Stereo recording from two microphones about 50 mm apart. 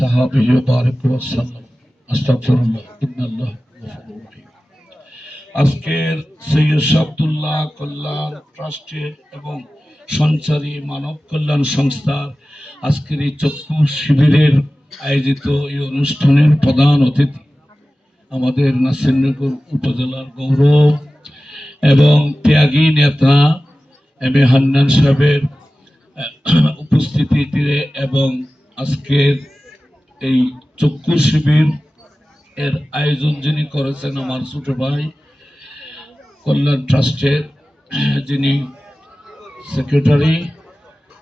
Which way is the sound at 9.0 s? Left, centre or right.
Centre.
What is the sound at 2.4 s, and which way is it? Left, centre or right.
A man's voice, centre.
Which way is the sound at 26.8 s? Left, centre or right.
Centre.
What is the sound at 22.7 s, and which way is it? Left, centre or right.
Speech, centre.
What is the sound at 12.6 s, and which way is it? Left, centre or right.
A man's voice, right.